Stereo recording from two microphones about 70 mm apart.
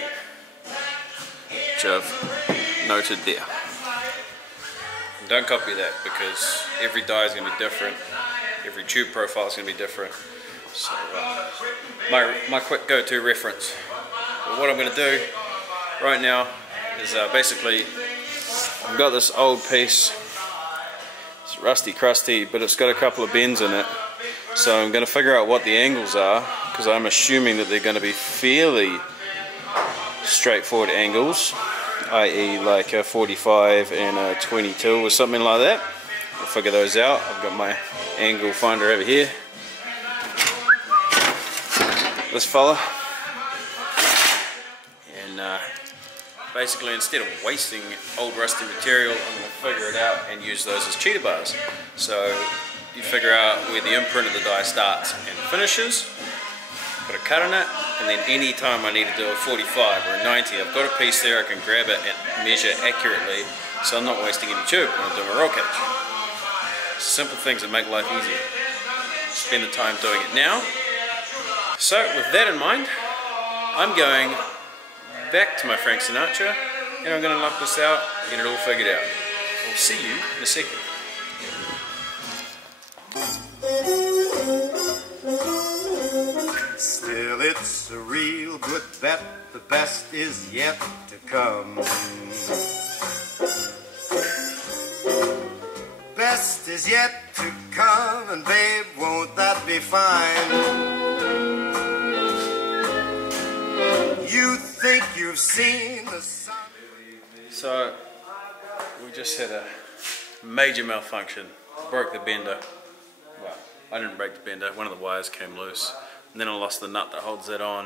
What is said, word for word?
which I've noted there. And don't copy that, because every die is going to be different, every tube profile is going to be different. So uh, my, my quick go-to reference. But what I'm going to do right now is uh, basically, I've got this old piece, it's rusty crusty, but it's got a couple of bends in it. So I'm going to figure out what the angles are, because I'm assuming that they're going to be fairly straightforward angles, that is like a forty-five and a twenty-two or something like that. I'll figure those out. I've got my angle finder over here. This fella. And uh, basically, instead of wasting old rusty material, I'm going to figure it out and use those as cheater bars. So you figure out where the imprint of the die starts and finishes, put a cut in it, and then any time I need to do a forty-five or a ninety, I've got a piece there, I can grab it and measure accurately, so I'm not wasting any tube when I'm doing my roll cage. Simple things that make life easier. Spend the time doing it now. So with that in mind, I'm going back to my Frank Sinatra, and I'm going to lump this out, get it all figured out. I'll see you in a second. Still, it's a real good bet, the best is yet to come. Best is yet to come, and babe, won't that be fine? You think you've seen the sun. So, we just had a major malfunction. Broke the bender. Well, I didn't break the bender, one of the wires came loose. And then I lost the nut that holds it on.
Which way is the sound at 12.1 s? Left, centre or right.
Centre.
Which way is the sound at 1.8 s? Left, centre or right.
Centre.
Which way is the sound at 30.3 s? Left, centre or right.
Centre.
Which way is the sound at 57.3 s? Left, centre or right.
Centre.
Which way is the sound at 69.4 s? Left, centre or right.
Centre.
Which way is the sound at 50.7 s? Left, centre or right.
Centre.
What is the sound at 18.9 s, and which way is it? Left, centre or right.
Speech, centre.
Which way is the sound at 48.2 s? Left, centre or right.
Centre.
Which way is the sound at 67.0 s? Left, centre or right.
Centre.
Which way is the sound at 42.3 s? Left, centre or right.
Centre.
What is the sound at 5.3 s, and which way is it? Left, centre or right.
Speech, centre.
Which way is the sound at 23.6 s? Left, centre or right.
Centre.